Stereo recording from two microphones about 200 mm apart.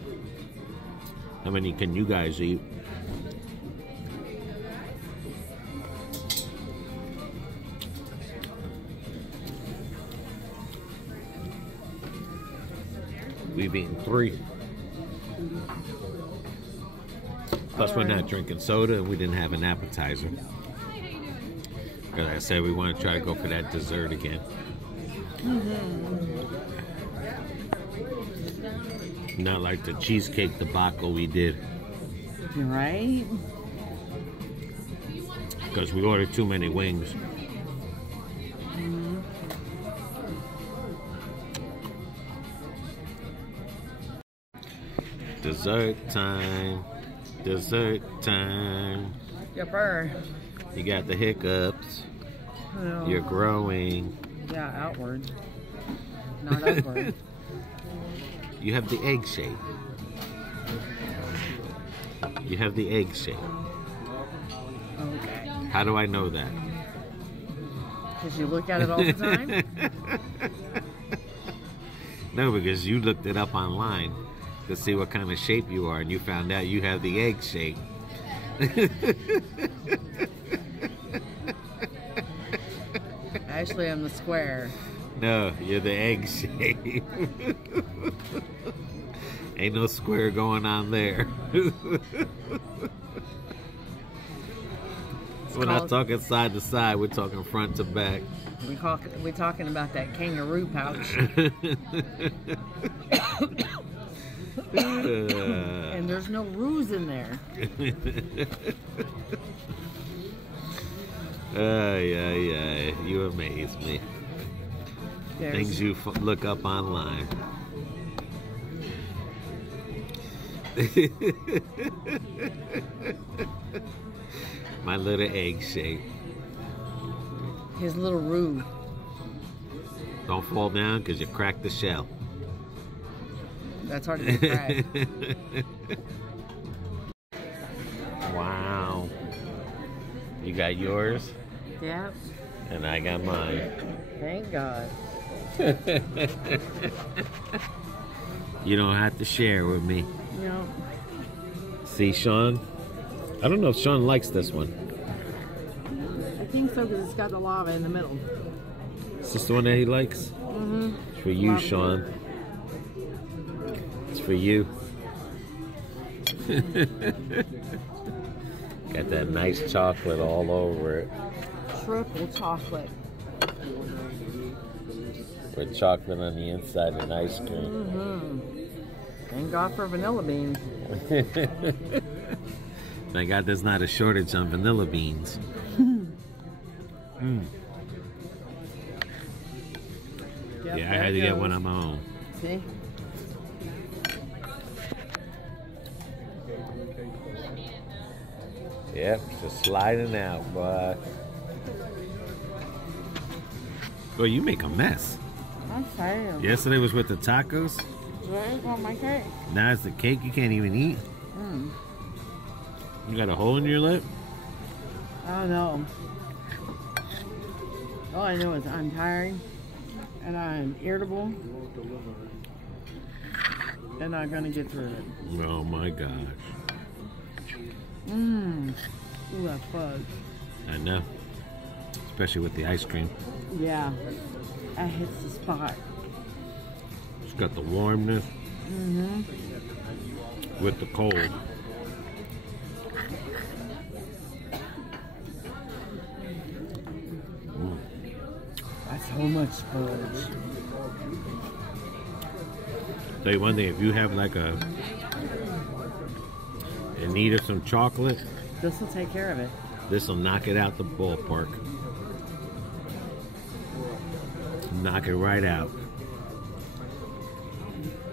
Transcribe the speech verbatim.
How many can you guys eat? We've eaten three. Plus, we're not drinking soda, and we didn't have an appetizer. Like I said, we want to try to go for that dessert again. Mm-hmm. Not like the cheesecake debacle we did. Right? Because we ordered too many wings. Dessert time. Dessert time. Yepper. You got the hiccups. Oh. You're growing. Yeah, outward. Not upward. You have the egg shape. You have the egg shape. Okay. How do I know that? Because you look at it all the time? No, because you looked it up online to see what kind of shape you are, and you found out you have the egg shape. Actually, I'm the square. No, you're the egg shape. Ain't no square going on there. We're not talking side to side, we're talking front to back. We talk, we're talking about that kangaroo pouch. And there's no roos in there. Ay, ay, ay. You amaze me. There's... Things you f look up online. My little egg shape. His little roo. Don't fall down because you cracked the shell. That's hard to crack. Wow. You got yours? Yep. And I got mine. Thank God. You don't have to share with me. No. See, Sean? I don't know if Sean likes this one. I think so, because it's got the lava in the middle. Is this the one that he likes? Mm-hmm. It's for you, lava. Sean. It's for you. Got that nice chocolate all over it. Triple chocolate. With chocolate on the inside and ice cream. Mm-hmm. Thank God for vanilla beans. Thank God there's not a shortage on vanilla beans. Mm. Yep, yeah, I had to goes. get one on my own. See? Yep, just sliding out, but. Well, you make a mess. I'm saying. Yesterday was with the tacos. Today on my cake. Now it's the cake you can't even eat. Mm. You got a hole in your lip? I don't know. All I know is I'm tired and I'm irritable and I'm gonna get through it. Oh my gosh. Mmm. Ooh, that fudge. I know. Especially with the ice cream. Yeah. That hits the spot. It's got the warmness. Mm-hmm. With the cold. Mm. That's so much fudge. Tell you one thing, if you have like a in need of some chocolate, this will take care of it. This will knock it out the ballpark. Knock it right out.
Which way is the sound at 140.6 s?
5° left (ahead or behind).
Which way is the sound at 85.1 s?
5° right (ahead or behind).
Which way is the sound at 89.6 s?
5° right (ahead or behind).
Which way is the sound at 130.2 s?
5° right (ahead or behind).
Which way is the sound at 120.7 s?
5° right (ahead or behind).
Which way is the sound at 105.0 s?
Centre (ahead or behind).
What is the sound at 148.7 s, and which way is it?
Speech, 40° right (ahead or behind).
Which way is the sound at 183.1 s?
30° right (ahead or behind).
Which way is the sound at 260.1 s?
35° right (ahead or behind).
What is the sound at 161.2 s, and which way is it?
Speech, 30° right (ahead or behind).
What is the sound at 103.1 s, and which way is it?
Cough, 15° right (ahead or behind).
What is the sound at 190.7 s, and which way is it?
Speech, 35° right (ahead or behind).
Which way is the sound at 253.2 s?
35° right (ahead or behind).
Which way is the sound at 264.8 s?
45° right (ahead or behind).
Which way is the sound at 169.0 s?
35° right (ahead or behind).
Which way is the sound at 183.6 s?
50° right (ahead or behind).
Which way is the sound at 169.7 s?
20° right (ahead or behind).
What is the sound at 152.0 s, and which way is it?
Speech, 35° right (ahead or behind).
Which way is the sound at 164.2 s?
35° right (ahead or behind).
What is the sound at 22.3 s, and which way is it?
Speech, 35° right (ahead or behind).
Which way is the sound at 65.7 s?
10° right (ahead or behind).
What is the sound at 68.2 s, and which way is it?
Speech, 5° left (ahead or behind).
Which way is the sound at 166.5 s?
35° right (ahead or behind).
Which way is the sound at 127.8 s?
Centre (ahead or behind).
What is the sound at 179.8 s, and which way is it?
Speech, 5° left (ahead or behind).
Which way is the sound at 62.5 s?
10° right (ahead or behind).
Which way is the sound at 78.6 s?
Centre (ahead or behind).